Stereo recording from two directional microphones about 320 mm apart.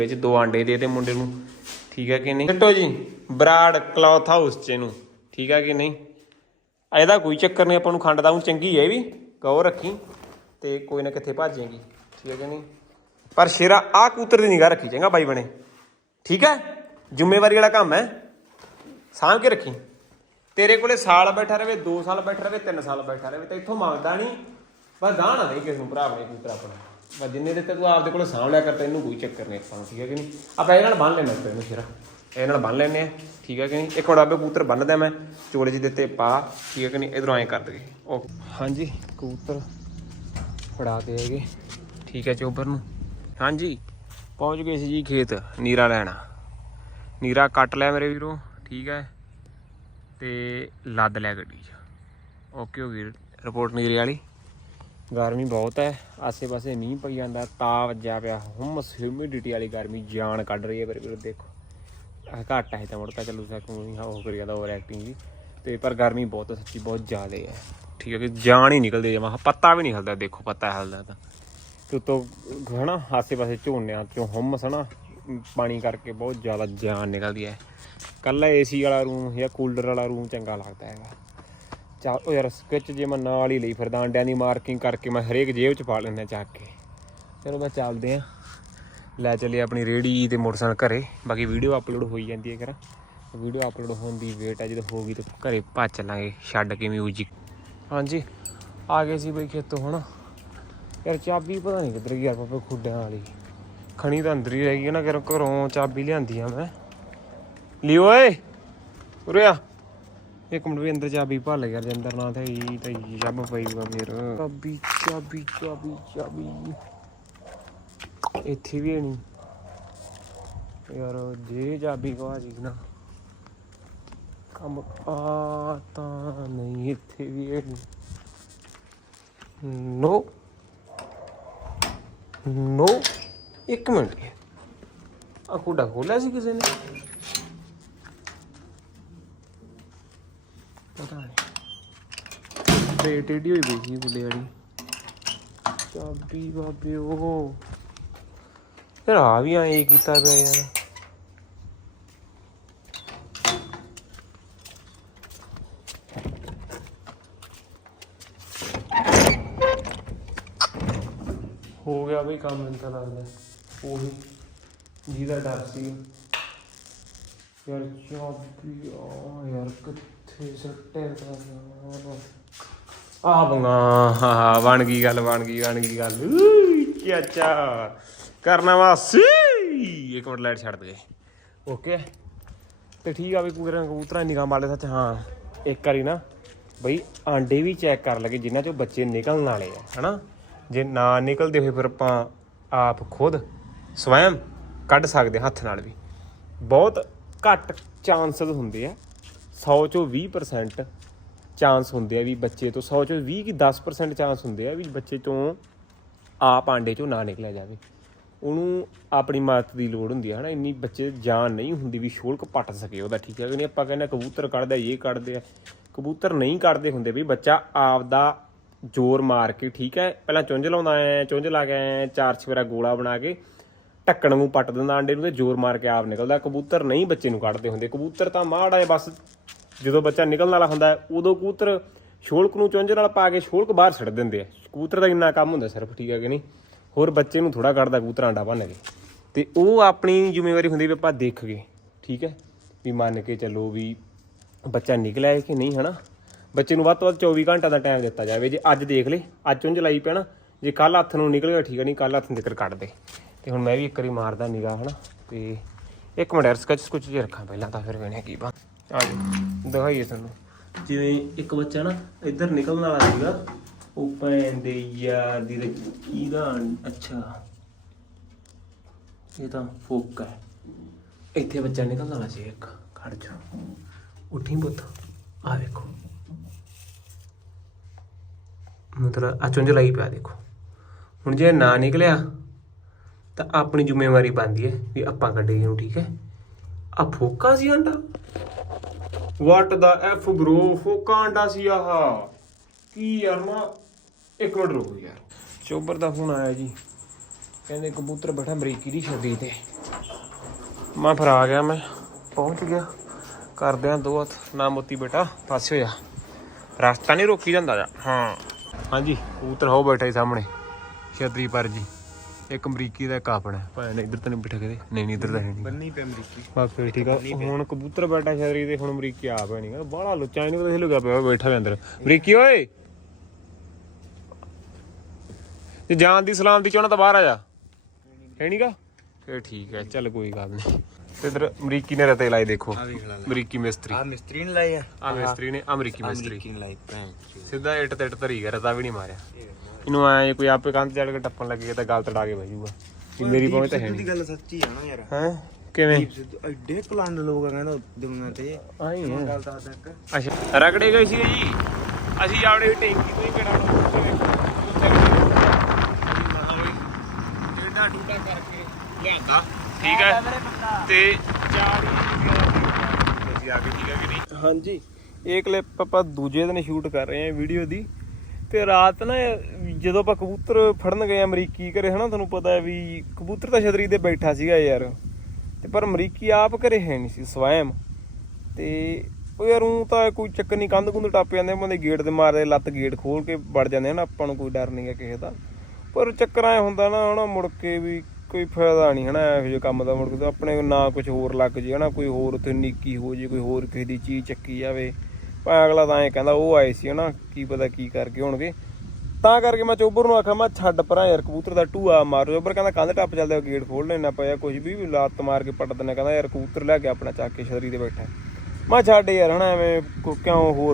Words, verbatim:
ਵਿੱਚ ਦੋ ਆਂਡੇ ਦੇ ਦੇ ਮੁੰਡੇ ਨੂੰ, ਠੀਕ ਹੈ ਕਿ ਨਹੀਂ। ਕੱਟੋ ਜੀ ਬਰਾੜ ਕਲੌਥ ਹਾਊਸ 'ਚ ਇਹਨੂੰ, ਠੀਕ ਹੈ ਕਿ ਨਹੀਂ। ਇਹਦਾ ਕੋਈ ਚੱਕਰ ਨਹੀਂ, ਆਪਾਂ ਨੂੰ ਖੰਡ ਦਾ ਚੰਗੀ ਹੈ ਵੀ, ਗੌਰ ਰੱਖੀ ਤੇ ਕੋਈ ਨਾ ਕਿੱਥੇ ਭੱਜੇਗੀ, ਠੀਕ ਹੈ ਕਿ ਨਹੀਂ। ਪਰ ਸ਼ੇਰਾ ਆਹ ਕਬੂਤਰ ਦੀ ਨਿਗਾਹ ਰੱਖੀ ਚੰਗਾ ਬਾਈ ਬਣੇ, ਠੀਕ ਹੈ। ਜ਼ਿੰਮੇਵਾਰੀ ਵਾਲਾ ਕੰਮ ਹੈ, ਸਾਂਭ ਕੇ ਰੱਖੀ। ਤੇਰੇ ਕੋਲੇ ਸਾਲ ਬੈਠਾ ਰਹੇ, ਦੋ ਸਾਲ ਬੈਠਾ ਰਹੇ, ਤਿੰਨ ਸਾਲ ਬੈਠਾ ਰਹੇ, ਤਾਂ ਇੱਥੋਂ ਮੰਗਦਾ ਨਹੀਂ। ਬਸ ਗਾਹ ਨਾ ਨਹੀਂ ਕਿਸੇ ਨੂੰ ਭਰਾ ਬਣੇ ਕਬੂਤਰ ਆਪਣਾ, ਬਸ ਜਿੰਨੇ ਦੇ ਤੂੰ ਆਪਦੇ ਕੋਲ ਸਾਂਭ ਲਿਆ ਕਰ, ਤੈਨੂੰ ਕੋਈ ਚੱਕਰ ਨਹੀਂ ਆਪਾਂ ਨੂੰ, ਠੀਕ ਹੈ ਕਿ ਨਹੀਂ। ਆਪਾਂ ਇਹ ਨਾਲ ਬੰਨ ਲੈਣਾ ਇਹਨੂੰ ਸ਼ੇਰਾ, ਇਹ ਨਾਲ ਬੰਨ ਲੈਂਦੇ ਹਾਂ, ਠੀਕ ਹੈ ਕਿ ਨਹੀਂ। ਇੱਕ ਵੜਾਬੇ ਕਬੂਤਰ ਬੰਨਦਾ ਮੈਂ, ਚੋਲੇ 'ਚ ਦਿੱਤੇ ਪਾ, ਠੀਕ ਹੈ ਕਿ ਨਹੀਂ। ਇੱਧਰੋਂ ਐਂ ਕਰ ਦੇਗੇ ਓਕੇ। ਹਾਂਜੀ ਕਬੂਤਰ ਫੜਾ ਕੇ ਹੈਗੇ, ਠੀਕ ਹੈ ਚੋਬਰ ਨੂੰ। ਹਾਂਜੀ ਪਹੁੰਚ ਗਏ ਸੀ ਜੀ ਖੇਤ ਨੀਰਾ ਲੈਣਾ। ਨੀਰਾ ਕੱਟ ਲਿਆ ਮੇਰੇ ਵੀਰੋ, ਠੀਕ ਹੈ, ਤੇ ਲੱਦ ਲਿਆ ਗੱਡੀ 'ਚ। ਓਕੇ ਹੋ ਗਈ ਰਿਪੋਰਟ ਨੀਰੇ ਵਾਲੀ। ਗਰਮੀ ਬਹੁਤ ਹੈ, ਆਸੇ ਪਾਸੇ ਮੀਂਹ ਪਈ ਜਾਂਦਾ, ਤਾ ਵੱਜਿਆ ਪਿਆ, ਹੁਮਸ ਹਿਊਮਿਡਿਟੀ ਵਾਲੀ ਗਰਮੀ ਜਾਨ ਕੱਢ ਰਹੀ ਹੈ ਮੇਰੇ ਵੀਰੋ। ਦੇਖੋ ਘੱਟ ਹੈ ਤਾਂ ਮੁੜ ਤਾਂ ਚੱਲੂ ਸਕੂੰ ਉਹ ਕਰੀ ਜਾਂਦਾ ਓਵਰ ਐਕਟਿੰਗ ਜੀ, ਤੇ ਪਰ ਗਰਮੀ ਬਹੁਤ ਸੱਚੀ ਬਹੁਤ ਜ਼ਿਆਦਾ ਹੈ, ਠੀਕ ਹੈ ਕਿ ਜਾਨ ਹੀ ਨਿਕਲਦੀ ਜਮਾ, ਪੱਤਾ ਵੀ ਨਹੀਂ ਹਿਲਦਾ। ਦੇਖੋ ਪੱਤਾ ਹਿਲਦਾ ਤਾਂ ਤੇ ਉੱਤੋਂ ਹੈ ਨਾ ਆਸੇ ਪਾਸੇ ਝੋਨਿਆਂ 'ਚੋਂ ਹੁਮਸ ਹੈ ਨਾ ਪਾਣੀ ਕਰਕੇ ਬਹੁਤ ਜ਼ਿਆਦਾ ਜਾਨ ਨਿਕਲਦੀ ਹੈ। ਇਕੱਲਾ ਏ ਸੀ ਵਾਲਾ ਰੂਮ ਜਾਂ ਕੂਲਰ ਵਾਲਾ ਰੂਮ ਚੰਗਾ ਲੱਗਦਾ ਹੈਗਾ। ਚੱਲ ਉਹ ਯਾਰ ਸਕਿੱਚ ਜੇ ਮੈਂ ਨਾਲ ਹੀ ਲਈ ਫਿਰਦਾ, ਅੰਡਿਆਂ ਦੀ ਮਾਰਕਿੰਗ ਕਰਕੇ ਮੈਂ ਹਰੇਕ ਜੇਬ 'ਚ ਪਾ ਲੈਂਦਾ ਚੱਕ ਕੇ। ਚਲੋ ਬਸ ਚੱਲਦੇ ਹਾਂ, ਲੈ ਚੱਲੀਏ ਆਪਣੀ ਰੇਹੜੀ ਤੇ ਮੋਟਰਸਾਈਕਲ ਘਰੇ। ਬਾਕੀ ਵੀਡੀਓ ਅਪਲੋਡ ਹੋਈ ਜਾਂਦੀ ਹੈ ਕਰ, ਵੀਡੀਓ ਅਪਲੋਡ ਹੋਣ ਦੀ ਵੇਟ ਹੈ, ਜਦੋਂ ਹੋ ਗਈ ਤਾਂ ਘਰੇ ਭੱਜ ਚੱਲਾਂਗੇ ਛੱਡ ਕੇ ਮਿਊਜ਼ਿਕ। ਹਾਂਜੀ ਆ ਗਏ ਸੀ ਬਈ ਖੇਤੋਂ ਹੁਣ। ਯਾਰ ਚਾਬੀ ਪਤਾ ਨਹੀਂ ਕਿੱਧਰ ਗਈ ਯਾਰ ਪਾਪੇ ਖੁੱਡਿਆਂ ਵਾਲੀ, ਖਣੀ ਤਾਂ ਅੰਦਰ ਹੀ ਰਹਿ ਗਈ ਨਾ। ਫਿਰ ਘਰੋਂ ਚਾਬੀ ਲਿਆਂਦੀ ਆ ਮੈਂ। ਲਿਓ ਓਏ ਉਰੇ ਆ ਇੱਕ ਮਿੰਟ, ਵੀ ਅੰਦਰ ਚਾਬੀ ਭੱਲ ਗਿਆ ਅੰਦਰ ਨਾ ਤਾਂ ਹੀ ਤਾਂ ਜੱਬ ਪਈਗਾ ਫਿਰ। ਚਾਬੀ ਚਾਬੀ ਚਾਬੀ ਚਾਬੀ ਇੱਥੇ ਵੀ ਨਹੀਂ ਯਾਰ, ਜੇ ਚਾਬੀ ਗਵਾ ਜੀ ਨਾ ਕੰਮ ਆ ਤਾਂ ਨਹੀਂ, ਇੱਥੇ ਵੀ ਨਹੀਂ। ਨੋ ਨੋ ਇੱਕ ਮਿੰਟ, ਆ ਖੁੱਡਾ ਖੋਲਿਆ ਸੀ ਕਿਸੇ ਨੇ, ਪਤਾ ਨਹੀਂ। ਬੇ ਟੇਢੀ ਹੋਈ ਪਈ ਸੀ ਖੁੱਲੇ ਵਾਲੀ ਚਾਬੀ ਬਾਬੇ। ਉਹ ਯਾਰ ਆ ਵੀ ਐਂ ਕੀਤਾ ਪਿਆ ਯਾਰ, ਹੋ ਗਿਆ ਬਈ ਕੰਮ। ਮੈਨੂੰ ਤਾਂ ਲੱਗਦਾ ਉਹੀ ਜਿਹਦਾ ਡਰ ਸੀ ਯਾਰ। ਚਾਬੀ ਆ ਯਾਰ ਕਿੱਥੇ ਸੱਟੇ ਆ ਬੰਗਾ। ਹਾਂ ਬਣ ਗਈ ਗੱਲ, ਬਣ ਗਈ ਬਣ ਗਈ ਗੱਲ। ਚਾਚਾ ਕਰਨਾ ਵਾਸੀ ਇੱਕ ਮਿੰਟ ਲਾਈਟ ਛੱਡ ਦੇ ਓਕੇ। ਤੇ ਠੀਕ ਆ ਵੀ ਕਬੂਤਰਾਂ ਕਬੂਤਰਾਂ ਨਿਗਾਹ ਮਾਰਦੇ ਸੱਚ। ਹਾਂ ਇੱਕ ਵਾਰੀ ਨਾ ਬਈ ਆਂਡੇ ਵੀ ਚੈੱਕ ਕਰ ਲਗੇ ਜਿਨ੍ਹਾਂ 'ਚੋਂ ਬੱਚੇ ਨਿਕਲਣ ਵਾਲੇ ਆ, ਹੈ ਨਾ। ਜੇ ਨਾ ਨਿਕਲਦੇ ਹੋਏ ਫਿਰ ਆਪਾਂ ਆਪ ਖੁਦ ਸਵੈਮ ਕੱਢ ਸਕਦੇ ਹੱਥ ਨਾਲ ਵੀ। ਬਹੁਤ ਘੱਟ ਚਾਂਸਸ ਹੁੰਦੇ ਆ, ਸੌ ਚੋਂ ਵੀਹ ਪਰਸੈਂਟ ਚਾਂਸ ਹੁੰਦੇ ਆ ਵੀ ਬੱਚੇ ਤੋਂ, ਸੌ ਚੋਂ ਵੀਹ ਕਿ ਦਸ ਪਰਸੈਂਟ ਚਾਂਸ ਹੁੰਦੇ ਆ ਵੀ ਬੱਚੇ ਤੋਂ ਆਪ ਆਂਡੇ 'ਚੋਂ ਨਾ ਨਿਕਲਿਆ ਜਾਵੇ। ਉਹਨੂੰ ਆਪਣੀ ਮਦਦ ਦੀ ਲੋੜ ਹੁੰਦੀ ਹੈ ਹੈ ਨਾ। ਇੰਨੀ ਬੱਚੇ ਜਾਨ ਨਹੀਂ ਹੁੰਦੀ ਵੀ ਸ਼ੋਲਕ ਪੱਟ ਸਕੇ ਉਹਦਾ, ਠੀਕ ਹੈ ਕਿ ਨਹੀਂ। ਆਪਾਂ ਕਹਿੰਦੇ ਕਬੂਤਰ ਕੱਢਦਾ ਇਹ ਕੱਢਦੇ ਆ, ਕਬੂਤਰ ਨਹੀਂ ਕੱਢਦੇ ਹੁੰਦੇ ਵੀ ਬੱਚਾ ਆਪਦਾ ਜ਼ੋਰ ਮਾਰ ਕੇ, ਠੀਕ ਹੈ, ਪਹਿਲਾਂ ਚੁੰਝ ਲਾਉਂਦਾ ਐ, ਚੁੰਝ ਲਾ ਕੇ ਐ ਚਾਰ ਚਫੇਰਾ ਗੋਲਾ ਬਣਾ ਕੇ ਢੱਕਣ ਨੂੰ ਪੱਟ ਦਿੰਦਾ ਆਂਡੇ ਨੂੰ, ਤੇ ਜ਼ੋਰ ਮਾਰ ਕੇ ਆਪ ਨਿਕਲਦਾ। ਕਬੂਤਰ ਨਹੀਂ ਬੱਚੇ ਨੂੰ ਕੱਢਦੇ ਹੁੰਦੇ। ਕਬੂਤਰ ਤਾਂ ਮਾੜਾ ਹੈ ਬਸ, ਜਦੋਂ ਬੱਚਾ ਨਿਕਲਣ ਵਾਲਾ ਹੁੰਦਾ ਉਦੋਂ ਕਬੂਤਰ ਸ਼ੋਲਕ ਨੂੰ ਚੁੰਝ ਨਾਲ ਪਾ ਕੇ ਸ਼ੋਲਕ ਬਾਹਰ ਛੱਡ ਦਿੰਦੇ ਆ। ਕਬੂਤਰ ਦਾ ਇੰਨਾ ਕੰਮ ਹੁੰਦਾ ਸਿਰਫ, ਠੀਕ ਹੈ ਕਿ ਨਹੀਂ। ਹੋਰ ਬੱਚੇ ਨੂੰ ਥੋੜ੍ਹਾ ਕੱਢਦਾ ਕਬੂਤਰ ਆਂਡਾ ਭੰਨ ਕੇ, ਅਤੇ ਉਹ ਆਪਣੀ ਜ਼ਿੰਮੇਵਾਰੀ ਹੁੰਦੀ ਵੀ ਆਪਾਂ ਦੇਖ ਗਏ, ਠੀਕ ਹੈ, ਵੀ ਮੰਨ ਕੇ ਚੱਲੋ ਵੀ ਬੱਚਾ ਨਿਕਲਿਆ ਕਿ ਨਹੀਂ, ਹੈ ਨਾ। ਬੱਚੇ ਨੂੰ ਵੱਧ ਤੋਂ ਵੱਧ ਚੌਵੀ ਘੰਟੇ ਦਾ ਟਾਈਮ ਦਿੱਤਾ ਜਾਵੇ। ਜੇ ਅੱਜ ਦੇਖ ਲਏ, ਅੱਜ ਚੁੰਝ ਲਾਈ ਪੈਣਾ, ਜੇ ਕੱਲ੍ਹ ਹੱਥ ਨੂੰ ਨਿਕਲ ਗਿਆ ਠੀਕ ਹੈ, ਨਹੀਂ ਕੱਲ੍ਹ ਹੱਥ ਨੂੰ ਜ਼ਿਕਰ ਕੱਢ ਦੇ। ਅਤੇ ਹੁਣ ਮੈਂ ਵੀ ਇੱਕ ਵਾਰੀ ਮਾਰਦਾ ਨਿਗਾਹ, ਹੈ ਨਾ। ਅਤੇ ਇੱਕ ਮਿੰਟ ਸਕੈਚ ਸਕੁਚ ਜੇ ਰੱਖਾਂ ਪਹਿਲਾਂ, ਤਾਂ ਫਿਰ ਵੇਣੇ ਕੀ ਬਣ ਆ ਜਾਓ ਦਿਖਾਈਏ ਤੁਹਾਨੂੰ। ਜਿਵੇਂ ਇੱਕ ਬੱਚਾ ਨਾ ਇੱਧਰ ਨਿਕਲਣ ਵਾਲਾ ਸੀਗਾ, ਉਹ ਭੈਣ ਦੇ ਯਾਰ ਦੀ ਕਿਹਦਾ, ਅੱਛਾ ਇਹ ਤਾਂ ਫੋਕ ਹੈ। ਇੱਥੇ ਬੱਚਾ ਨਿਕਲਣ ਵਾਲਾ ਸੀ ਇੱਕ, ਖੜ ਜਾ ਉੱਠੀ ਪੁੱਤ, ਆਹ ਵੇਖੋ ਮਤਲਬ ਆ ਚੁੰਝ ਲਾਈ ਪਿਆ ਦੇਖੋ। ਹੁਣ ਜੇ ਨਾ ਨਿਕਲਿਆ ਤਾਂ ਆਪਣੀ ਜ਼ਿੰਮੇਵਾਰੀ ਬਣਦੀ ਹੈ ਵੀ ਆਪਾਂ ਕੱਢੀਏ ਇਹਨੂੰ, ਠੀਕ ਹੈ। ਆ ਫੋਕਾ ਸੀ ਆਂਡਾ, ਵਾਟ ਦਾ ਐਫ ਬਰੋ, ਫੋਕਾ ਆਂਡਾ ਸੀ ਆਹ। ਕੀ ਯਾਰ ਨਾ ਇੱਕ ਮਿੰਟ ਰੁਕੋ ਯਾਰ, ਚੋਬਰ ਦਾ ਫੋਨ ਆਇਆ ਜੀ, ਕਹਿੰਦੇ ਕਬੂਤਰ ਬੈਠਾ ਅਮਰੀਕੀ ਦੀ ਛੱਡੀ ਤੇ। ਮੈਂ ਫਿਰ ਆ ਗਿਆ, ਮੈਂ ਪਹੁੰਚ ਗਿਆ, ਕਰਦਿਆਂ ਦੋ ਹੱਥ ਨਾ ਮੋਤੀ ਬੇਟਾ ਫਸ ਹੋਇਆ, ਰਸਤਾ ਨਹੀਂ ਰੋਕੀ ਜਾਂਦਾ ਜਾ। ਹਾਂ ਹਾਂਜੀ ਕਬੂਤਰ ਹੋ ਬੈਠਾ ਜੀ ਸਾਹਮਣੇ ਛਤਰੀ ਪਰ ਜੀ, ਇੱਕ ਅਮਰੀਕੀ ਦਾ ਇੱਕ ਆਪਣਾ ਭਾਵੇਂ ਇੱਧਰ ਤਾਂ ਨਹੀਂ ਬੈਠਾ ਕਿਤੇ, ਨਹੀਂ ਨਹੀਂ ਇੱਧਰ ਤਾਂ ਹੈ ਨਹੀਂ ਬੰਨੀ ਪਿਆ ਅਮਰੀਕੀ ਬਸ ਫਿਰ ਠੀਕ ਆ। ਹੁਣ ਕਬੂਤਰ ਬੈਠਾ ਛਤਰੀ ਤੇ, ਹੁਣ ਅਮਰੀਕੀ ਆਪ ਹੈ ਨਹੀਂ ਬਾਹਲਾ ਲੁੱਚਾ, ਇਹਨੂੰ ਪਤਾ ਲੁਕਿਆ ਪਿਆ ਬੈਠਾ ਵੀ ਅੰਦਰ। ਅਮਰੀਕੀ ਓਏ ਜੇ ਜਾਨ ਦੀ ਸਲਾਮ ਦੀ ਚਾਹੁੰਦਾ ਤਾਂ ਬਾਹਰ ਆ ਜਾ, ਹੈ ਨੀ ਗਾ ਫਿਰ ਠੀਕ ਹੈ, ਚੱਲ ਕੋਈ ਗੱਲ ਨਹੀਂ। ਇੱਧਰ ਅਮਰੀਕੀ ਨੇ ਰਤੇ ਲਾਏ ਦੇਖੋ, ਅਮਰੀਕੀ ਮਿਸਤਰੀ, ਆ ਮਿਸਤਰੀ ਨੇ ਲਾਏ ਆ, ਆ ਮਿਸਤਰੀ ਨੇ ਅਮਰੀਕੀ ਮਿਸਤਰੀ ਸਿੱਧਾ ਇੱਟ ਤੇ ਇੱਟ ਧਰੀ ਗਿਆ, ਰਤਾ ਵੀ ਨਹੀਂ ਮਾਰਿਆ ਇਹਨੂੰ। ਐ ਕੋਈ ਆਪੇ ਕੰਧ ਚੜ ਕੇ ਟੱਪਣ ਲੱਗੇ ਤਾਂ ਗਲ ਤੜਾ ਕੇ ਬਹਿ ਜੂਗਾ। ਮੇਰੀ ਪਹੁੰਚ ਤਾਂ ਹੈ ਨਹੀਂ। ਗੱਲ ਸੱਚੀ ਆ ਨਾ ਯਾਰ। ਹੈ ਕਿਵੇਂ ਐਡੇ ਕਲੰਡ ਲੋਕ ਆ ਕਹਿੰਦਾ ਦੁਨੀਆ ਤੇ, ਆਈ ਹੈ ਗੱਲ ਦੱਸਦਾ ਇੱਕ। ਅੱਛਾ ਰਗੜੇ ਗਏ ਸੀਗੇ ਜੀ ਅਸੀਂ ਆਪਣੇ ਟੈਂਕੀ ਤੋਂ ਹੀ ਕਿਹੜਾ ਡੇਢਾ ਡੂਡਾ ਕਰਕੇ ਲਿਆਂਦਾ, ਠੀਕ ਹੈ, ਤੇ ਚਾਰ ਅਸੀਂ ਆ ਗਏ, ਠੀਕ ਹੈ ਕਿ ਨਹੀਂ। ਹਾਂਜੀ ਇਹ ਕਲਿੱਪ ਆਪਾਂ ਦੂਜੇ ਦਿਨ ਸ਼ੂਟ ਕਰ ਰਹੇ ਹਾਂ ਵੀਡੀਓ ਦੀ, ਤੇ ਰਾਤ ਨਾ ਜਦੋਂ ਆਪਾਂ ਕਬੂਤਰ ਫੜਨ ਗਏ ਅਮਰੀਕੀ ਘਰੇ, ਹੈ ਨਾ, ਤੁਹਾਨੂੰ ਪਤਾ ਹੈ ਵੀ ਕਬੂਤਰ ਤਾਂ ਛਤਰੀ ਤੇ ਬੈਠਾ ਸੀਗਾ ਯਾਰ, ਤੇ ਪਰ ਅਮਰੀਕੀ ਆਪ ਘਰੇ ਹੈ ਨਹੀਂ ਸੀ ਸਵੈਮ। ਤੇ ਉਹ ਯਾਰ ਊਂ ਤਾਂ ਕੋਈ ਚੱਕਰ ਨਹੀਂ, ਕੰਧ ਕੁੰਧ ਟੱਪ ਜਾਂਦੇ ਬੰਦੇ, ਗੇਟ ਦੇ ਮਾਰਦੇ ਲੱਤ ਗੇਟ ਖੋਲ ਕੇ ਵੜ ਜਾਂਦੇ ਹਨ, ਆਪਾਂ ਨੂੰ ਕੋਈ ਡਰ ਨਹੀਂ ਗਾ ਕਿਸੇ ਦਾ। ਪਰ ਚੱਕਰ ਐਂ ਹੁੰਦਾ ਨਾ ਹੈ ਨਾ, ਮੁੜ ਕੇ ਵੀ ਕੋਈ ਫਾਇਦਾ ਨਹੀਂ ਹੈ ਨਾ ਇਹੋ ਜਿਹੇ ਕੰਮ ਦਾ। ਮੁੜ ਕੇ ਆਪਣੇ ਨਾ ਕੁਛ ਹੋਰ ਲੱਗ ਜੇ, ਹੈ ਨਾ, ਕੋਈ ਹੋਰ ਉੱਥੇ ਨੀਕੀ ਹੋ ਜੇ, ਕੋਈ ਹੋਰ ਕਿਸੇ ਦੀ ਚੀਜ਼ ਚੱਕੀ ਜਾਵੇ, ਭਾਵੇਂ ਅਗਲਾ ਤਾਂ ਐਂ ਕਹਿੰਦਾ ਉਹ ਆਏ ਸੀ, ਹੈ ਨਾ, ਕੀ ਪਤਾ ਕੀ ਕਰਕੇ ਹੋਣਗੇ। ਤਾਂ ਕਰਕੇ ਮੈਂ ਚੋਬਰ ਨੂੰ ਆਖਿਆ ਮੈਂ ਛੱਡ ਪਰਾਂ ਯਾਰ ਕਬੂਤਰ ਦਾ ਟੂਆ ਮਾਰੋ। ਚੋਬਰ ਕਹਿੰਦਾ ਕੰਧ ਟੱਪ ਚੱਲਦਾ, ਗੇਟ ਖੋਲ ਲੈਣਾ ਪਿਆ, ਕੁਛ ਵੀ ਲੱਤ ਮਾਰ ਕੇ ਪੱਟ ਦਿੰਦਾ। ਕਹਿੰਦਾ ਯਾਰ ਕਬੂਤਰ ਲੈ ਕੇ ਆਪਣਾ ਚੱਕ ਕੇ ਛਤਰੀ ਤੇ ਬੈਠਾ। ਮੈਂ ਛੱਡ ਯਾਰ ਹੈ ਨਾ, ਐਵੇਂ ਕਿਉਂ ਹੋਰ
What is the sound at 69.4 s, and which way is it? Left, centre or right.
Speech, centre.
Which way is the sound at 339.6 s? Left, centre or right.
Centre.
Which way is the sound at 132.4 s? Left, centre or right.
Centre.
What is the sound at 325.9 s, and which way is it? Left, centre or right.
Speech, left.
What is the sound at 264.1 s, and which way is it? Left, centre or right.
Speech, centre.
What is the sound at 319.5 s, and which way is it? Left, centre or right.
Speech, centre.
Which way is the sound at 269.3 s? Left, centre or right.
Centre.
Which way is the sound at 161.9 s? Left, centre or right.
Centre.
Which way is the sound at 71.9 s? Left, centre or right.
Centre.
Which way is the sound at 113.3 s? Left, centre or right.
Centre.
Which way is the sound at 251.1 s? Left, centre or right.
Centre.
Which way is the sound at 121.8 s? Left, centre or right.
Centre.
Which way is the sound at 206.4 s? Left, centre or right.
Centre.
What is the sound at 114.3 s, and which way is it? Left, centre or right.
Speech, centre.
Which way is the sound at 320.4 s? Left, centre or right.
Centre.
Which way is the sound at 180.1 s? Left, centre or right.
Centre.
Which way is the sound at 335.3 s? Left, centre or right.
Centre.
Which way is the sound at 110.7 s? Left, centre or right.
Centre.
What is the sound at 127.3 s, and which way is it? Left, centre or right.
Speech, centre.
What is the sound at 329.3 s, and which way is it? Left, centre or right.
Speech, centre.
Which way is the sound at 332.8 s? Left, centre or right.
Left.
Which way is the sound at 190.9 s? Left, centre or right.
Centre.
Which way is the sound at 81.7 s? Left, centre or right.
Centre.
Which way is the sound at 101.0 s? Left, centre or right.
Centre.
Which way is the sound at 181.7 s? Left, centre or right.
Centre.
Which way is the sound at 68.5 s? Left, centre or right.
Centre.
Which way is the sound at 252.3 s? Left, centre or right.
Centre.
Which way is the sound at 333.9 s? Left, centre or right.
Left.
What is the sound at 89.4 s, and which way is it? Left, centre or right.
Speech, centre.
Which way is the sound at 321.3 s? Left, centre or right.
Left.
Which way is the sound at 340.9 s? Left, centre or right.
Centre.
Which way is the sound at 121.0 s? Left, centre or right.
Centre.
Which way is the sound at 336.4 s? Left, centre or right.
Left.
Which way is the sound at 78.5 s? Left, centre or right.
Centre.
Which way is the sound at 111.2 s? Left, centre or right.
Centre.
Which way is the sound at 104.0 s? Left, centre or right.
Centre.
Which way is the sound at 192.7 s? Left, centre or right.
Centre.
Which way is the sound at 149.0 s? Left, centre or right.
Centre.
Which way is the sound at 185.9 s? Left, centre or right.
Centre.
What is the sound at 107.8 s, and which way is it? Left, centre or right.
Speech, centre.